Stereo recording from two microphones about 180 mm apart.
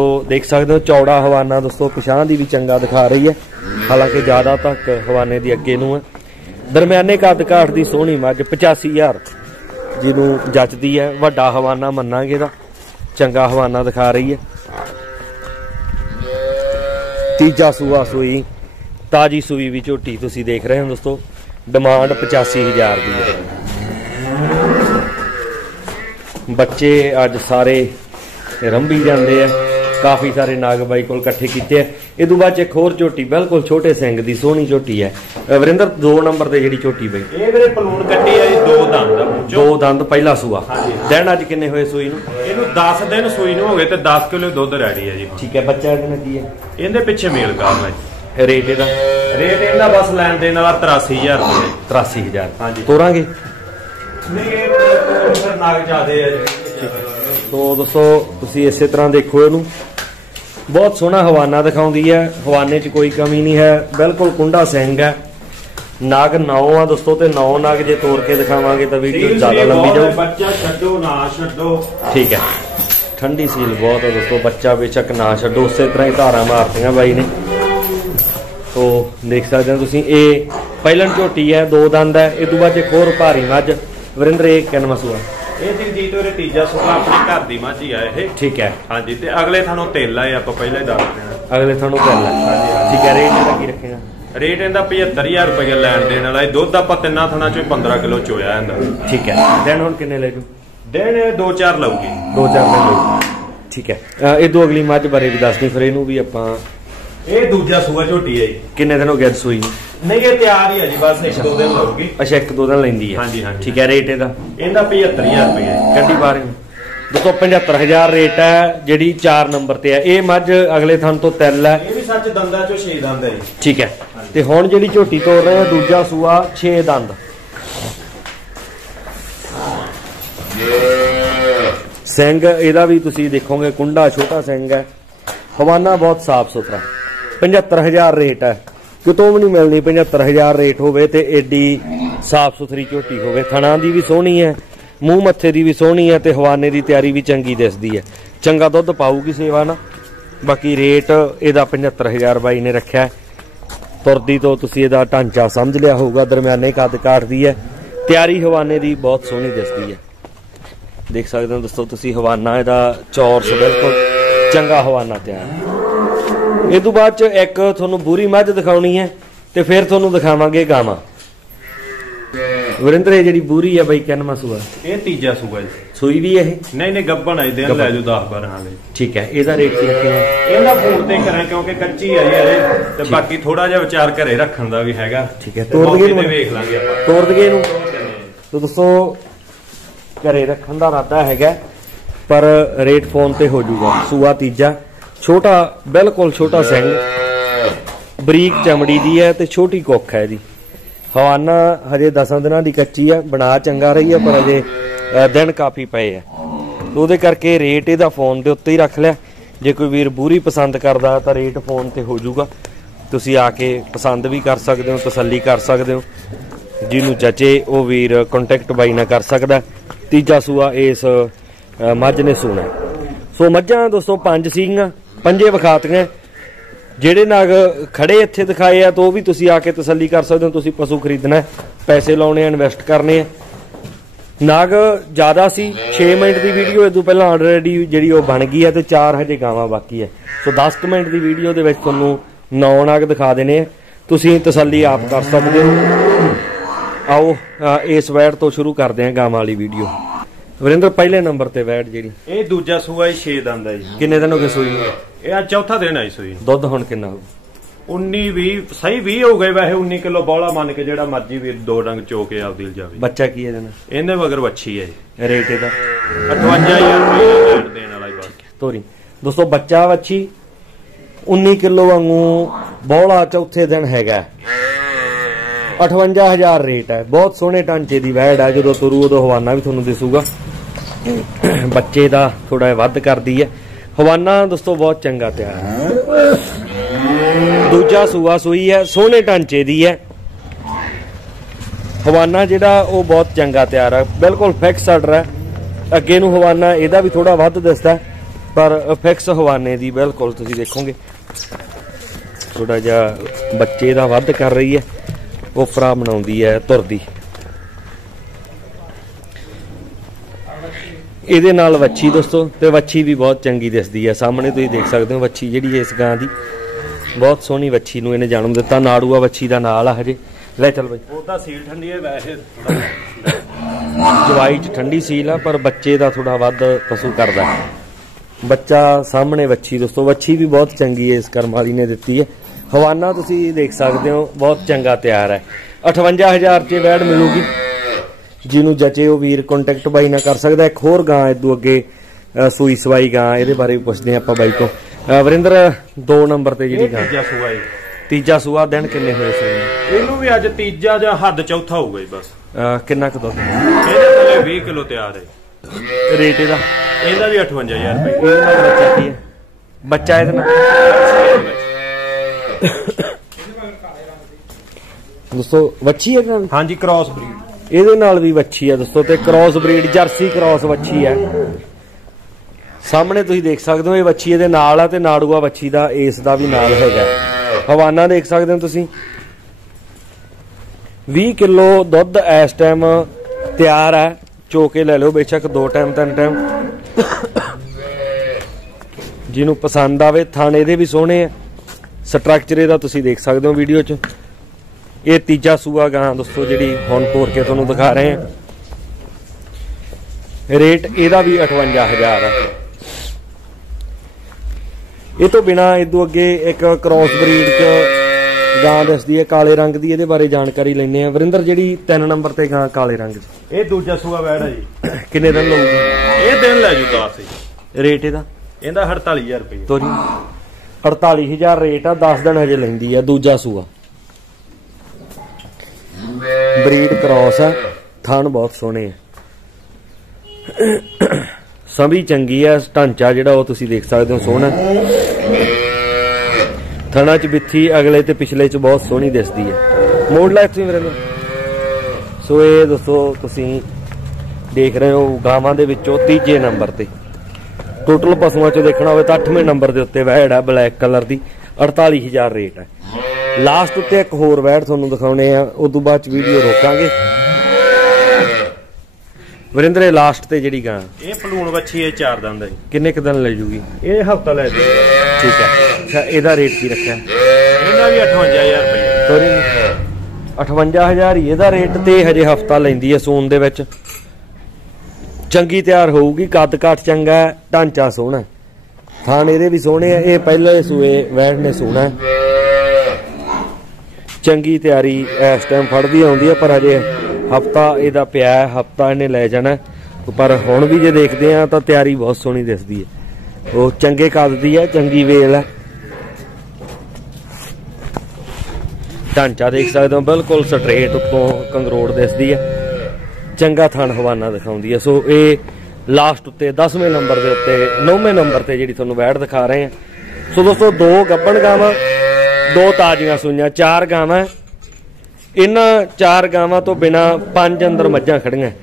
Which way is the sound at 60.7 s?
Centre (ahead or behind).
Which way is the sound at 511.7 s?
50° left (ahead or behind).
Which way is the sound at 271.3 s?
15° right (ahead or behind).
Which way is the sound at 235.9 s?
10° right (ahead or behind).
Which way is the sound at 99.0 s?
10° right (ahead or behind).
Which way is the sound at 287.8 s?
5° right (ahead or behind).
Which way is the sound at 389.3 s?
5° left (ahead or behind).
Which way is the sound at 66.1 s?
5° right (ahead or behind).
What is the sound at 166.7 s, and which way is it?
A man's voice, 5° right (ahead or behind).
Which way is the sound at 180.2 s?
45° right (ahead or behind).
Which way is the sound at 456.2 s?
70° left (ahead or behind).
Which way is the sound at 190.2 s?
15° right (ahead or behind).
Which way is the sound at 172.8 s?
5° right (ahead or behind).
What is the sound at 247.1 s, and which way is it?
A man's voice, centre (ahead or behind).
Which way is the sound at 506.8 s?
15° left (ahead or behind).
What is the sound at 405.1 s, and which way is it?
A man's voice, 10° right (ahead or behind).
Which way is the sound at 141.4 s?
15° right (ahead or behind).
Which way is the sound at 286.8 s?
40° right (ahead or behind).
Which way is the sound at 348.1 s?
5° right (ahead or behind).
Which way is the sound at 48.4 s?
Centre (ahead or behind).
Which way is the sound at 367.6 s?
10° right (ahead or behind).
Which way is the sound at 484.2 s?
10° right (ahead or behind).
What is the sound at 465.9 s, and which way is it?
A man's voice, 10° right (ahead or behind).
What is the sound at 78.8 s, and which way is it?
A man's voice, 5° right (ahead or behind).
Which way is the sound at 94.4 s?
Centre (ahead or behind).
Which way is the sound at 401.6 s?
55° left (ahead or behind).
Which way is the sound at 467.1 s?
65° left (ahead or behind).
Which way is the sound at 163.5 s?
45° right (ahead or behind).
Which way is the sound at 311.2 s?
5° right (ahead or behind).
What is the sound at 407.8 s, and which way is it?
Music, 80° left.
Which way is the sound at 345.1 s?
5° right (ahead or behind).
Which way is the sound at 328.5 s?
15° right (ahead or behind).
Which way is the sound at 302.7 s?
5° right (ahead or behind).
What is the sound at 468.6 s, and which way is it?
Music, 50° left (ahead or behind).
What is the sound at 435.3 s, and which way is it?
Livestock, 45° right (ahead or behind).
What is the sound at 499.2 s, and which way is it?
A man's voice, 5° right (ahead or behind).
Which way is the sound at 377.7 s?
5° right (ahead or behind).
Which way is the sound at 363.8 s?
70° left (ahead or behind).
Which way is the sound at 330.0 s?
10° right (ahead or behind).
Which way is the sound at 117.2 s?
Centre (ahead or behind).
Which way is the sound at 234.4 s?
10° right (ahead or behind).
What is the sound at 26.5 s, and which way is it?
Speech, centre (ahead or behind).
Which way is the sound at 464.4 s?
80° left.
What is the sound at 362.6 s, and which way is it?
Cough, 10° left (ahead or behind).